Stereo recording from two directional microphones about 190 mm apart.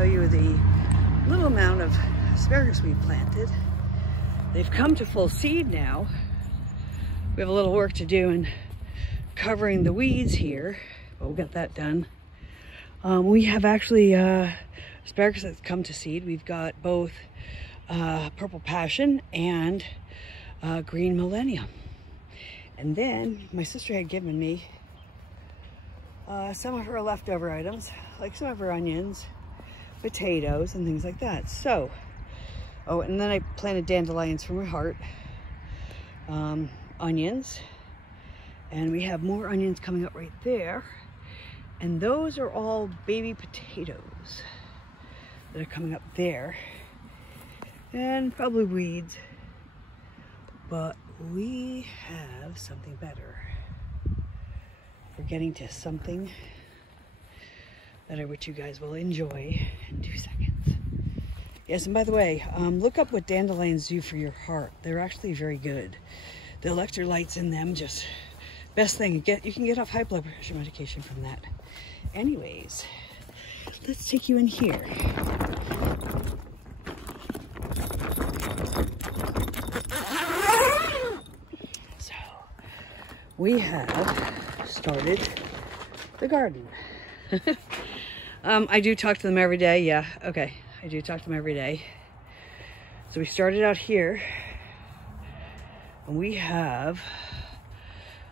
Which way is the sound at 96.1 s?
10° right (ahead or behind).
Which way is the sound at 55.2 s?
Centre (ahead or behind).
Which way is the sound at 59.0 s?
5° left (ahead or behind).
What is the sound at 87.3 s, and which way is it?
Speech, 20° left (ahead or behind).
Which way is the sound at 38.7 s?
5° left (ahead or behind).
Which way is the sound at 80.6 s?
10° left (ahead or behind).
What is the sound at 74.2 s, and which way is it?
Speech, 45° left (ahead or behind).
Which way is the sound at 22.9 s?
15° left (ahead or behind).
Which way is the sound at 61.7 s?
20° left (ahead or behind).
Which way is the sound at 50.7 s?
10° left (ahead or behind).